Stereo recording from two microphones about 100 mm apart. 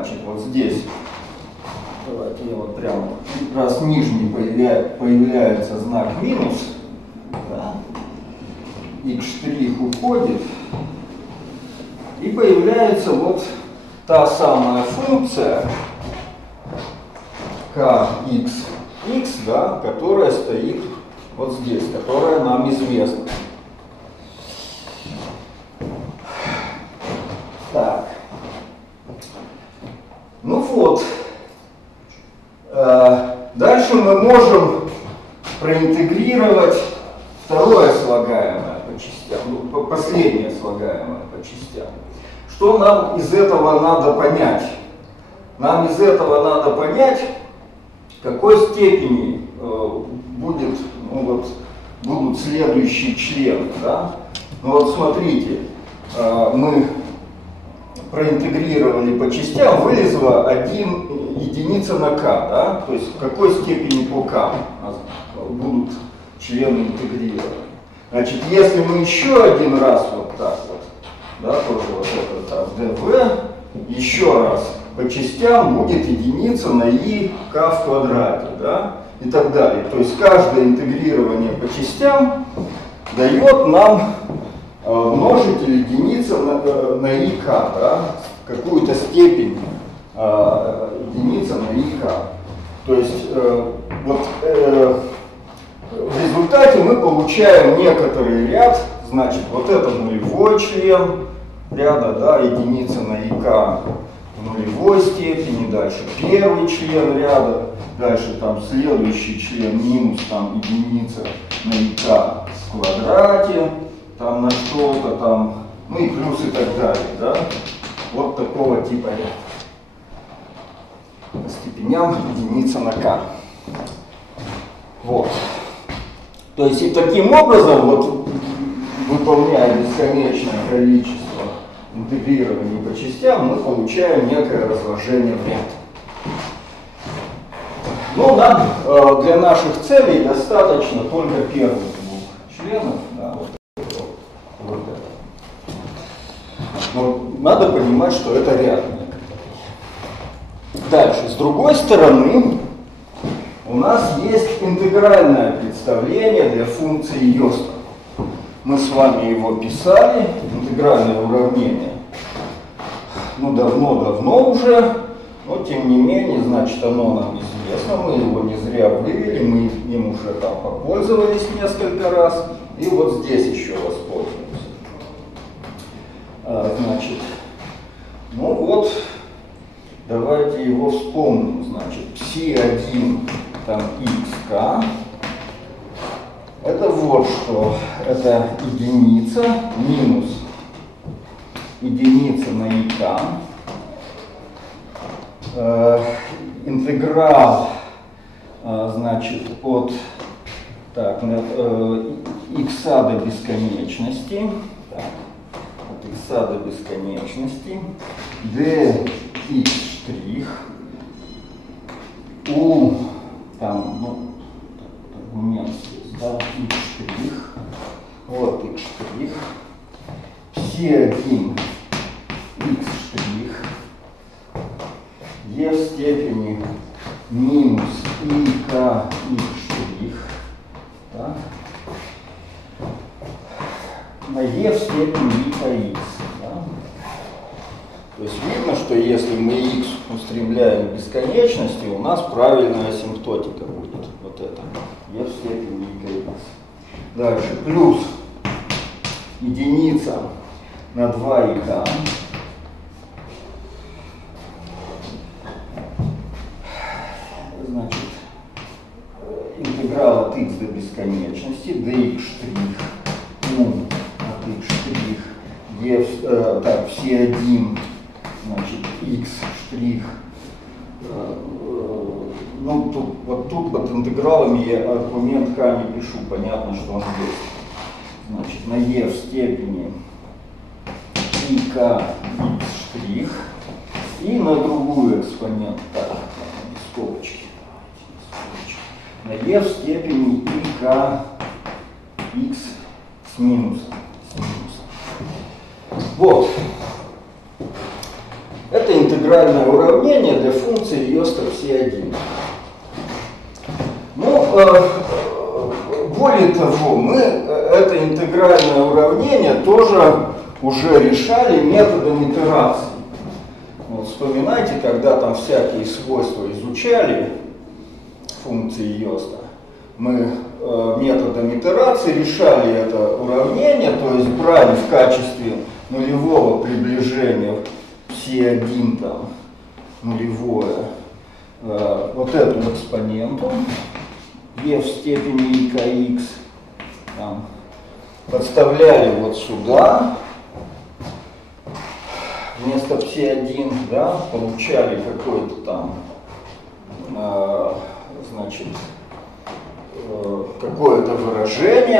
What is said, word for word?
Значит, вот здесь, давайте я вот прям, раз нижний появляется, появляется знак минус, да, x' уходит, и появляется вот та самая функция kx, да, которая стоит вот здесь, которая нам известна. Так. Ну вот. Дальше мы можем проинтегрировать второе слагаемое по частям, ну, последнее слагаемое по частям. Что нам из этого надо понять? Нам из этого надо понять, в какой степени э, будет, ну, вот, будут следующие члены. Да? Ну вот смотрите, э, мы проинтегрировали по частям, вылезла один единица на k, да? То есть в какой степени по k будут члены интегрированы. Значит, если мы еще один раз вот так вот, да, тоже вот это dv, еще раз по частям будет единица на i k в квадрате, да, и так далее. То есть каждое интегрирование по частям дает нам э, множитель единица на, э, на i k, да, какую-то степень э, единица на i k. То есть э, вот, э, в результате мы получаем некоторый ряд, значит, вот это нулевой член ряда, да, единица на i k в нулевой степени, дальше первый член ряда, дальше там следующий член минус там единица на i k в квадрате, там на что-то там, ну и плюс и так далее, да, вот такого типа ряда. По степеням единица на k. Вот. То есть и таким образом, вот, выполняя бесконечное количество интегрирований по частям, мы получаем некое разложение в ряд. Но нам э, для наших целей достаточно только первых двух членов. Да, вот, вот это. Но надо понимать, что это ряд. Дальше, с другой стороны, у нас есть интегральное представление для функции Йоста. Мы с вами его писали, интегральное уравнение. Ну, давно-давно уже, но тем не менее, значит, оно нам известно, мы его не зря вывели, мы им уже там попользовались несколько раз, и вот здесь еще воспользуемся. А, значит, ну вот, Давайте его вспомним. Значит, пси один там xk. Это вот что. Это единица минус единица на ик. Э, интеграл, э, значит, от так, э, x до бесконечности. Так, от x до бесконечности. dx штрих у там, ну, аргумент здесь, да, x штрих. Вот x штрих. пси один x штрих e в степени минус ик x штрих, так, на e в степени икx. Да. То есть видно, что если мы x устремляем к бесконечности, у нас правильная асимптотика будет. Вот это e в степени икx. Дальше плюс единица на два ик. Значит, интеграл от x до бесконечности, dx штрих у от x штрих, e, э, так, пси один, значит, x штрих. Э, э, ну, тут, вот тут под интегралами я аргумент k не пишу, понятно, что он есть. Значит, на e в степени ик x штрих и на другую экспонент, так, скобочки, на e в степени ик x с минусом. С минусом. Вот. Это интегральное уравнение для функции e остро пси один. Ну, э, более того, мы это интегральное уравнение тоже уже решали методом итерации. Вот вспоминайте, когда там всякие свойства изучали функции Йоста, мы э, методом итерации решали это уравнение, то есть брали в качестве нулевого приближения пси один там нулевое э, вот эту экспоненту e в степени икx, там, подставляли вот сюда вместо пси один, да, получали какой-то там, э, значит, э, какое-то выражение.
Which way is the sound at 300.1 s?
30° left (ahead or behind).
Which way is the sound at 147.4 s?
25° left (ahead or behind).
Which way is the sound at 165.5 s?
20° left (ahead or behind).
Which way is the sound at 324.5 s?
10° left (ahead or behind).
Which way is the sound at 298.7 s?
25° left (ahead or behind).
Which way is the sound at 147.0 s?
35° left (ahead or behind).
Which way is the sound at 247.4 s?
Centre (ahead or behind).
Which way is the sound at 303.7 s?
5° left (ahead or behind).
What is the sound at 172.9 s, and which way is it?
A man's voice, 25° left (ahead or behind).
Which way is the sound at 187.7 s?
5° left (ahead or behind).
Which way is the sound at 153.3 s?
15° right (ahead or behind).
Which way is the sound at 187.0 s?
10° left (ahead or behind).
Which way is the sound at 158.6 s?
20° right (ahead or behind).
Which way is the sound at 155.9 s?
30° right (ahead or behind).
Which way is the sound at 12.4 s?
25° right (ahead or behind).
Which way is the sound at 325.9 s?
25° left (ahead or behind).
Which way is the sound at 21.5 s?
30° left (ahead or behind).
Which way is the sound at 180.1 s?
10° left (ahead or behind).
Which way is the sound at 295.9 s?
Centre (ahead or behind).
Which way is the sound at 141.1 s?
5° left (ahead or behind).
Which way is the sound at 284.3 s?
25° right (ahead or behind).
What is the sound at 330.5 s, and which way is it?
Speech, 15° left (ahead or behind).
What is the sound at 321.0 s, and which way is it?
A man's voice, 25° left (ahead or behind).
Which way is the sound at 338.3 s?
20° left (ahead or behind).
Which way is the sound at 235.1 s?
20° right (ahead or behind).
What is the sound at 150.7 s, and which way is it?
Speech, 25° left (ahead or behind).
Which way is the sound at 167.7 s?
25° left (ahead or behind).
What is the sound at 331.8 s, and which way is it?
Speech, 10° left (ahead or behind).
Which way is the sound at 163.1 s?
25° left (ahead or behind).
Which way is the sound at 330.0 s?
25° left (ahead or behind).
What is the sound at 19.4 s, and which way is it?
A man's voice, 25° left (ahead or behind).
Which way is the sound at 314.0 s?
25° left (ahead or behind).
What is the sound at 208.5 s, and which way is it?
Speech, centre (ahead or behind).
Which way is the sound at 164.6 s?
20° left (ahead or behind).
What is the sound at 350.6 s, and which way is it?
Speech, 25° right (ahead or behind).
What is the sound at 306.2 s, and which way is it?
A man's voice, 25° right (ahead or behind).